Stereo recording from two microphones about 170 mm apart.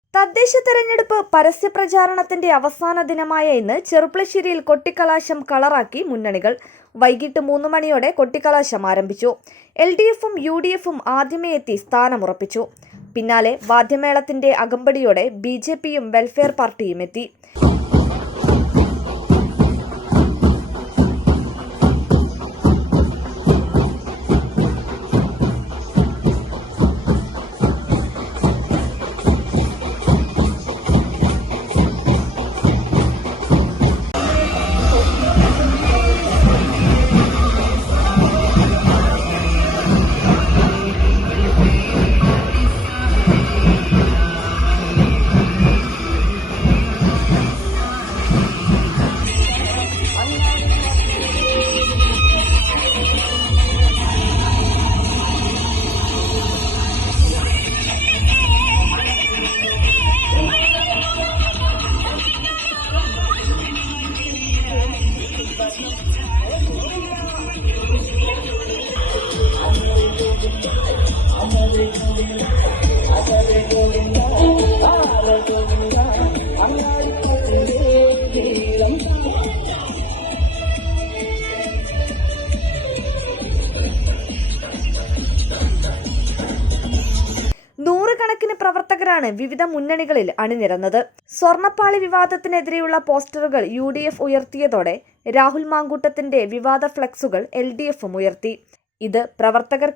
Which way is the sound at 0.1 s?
15° left (ahead or behind).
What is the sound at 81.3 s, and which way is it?
Music, 30° left (ahead or behind).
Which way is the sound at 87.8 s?
10° left (ahead or behind).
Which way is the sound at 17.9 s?
30° right (ahead or behind).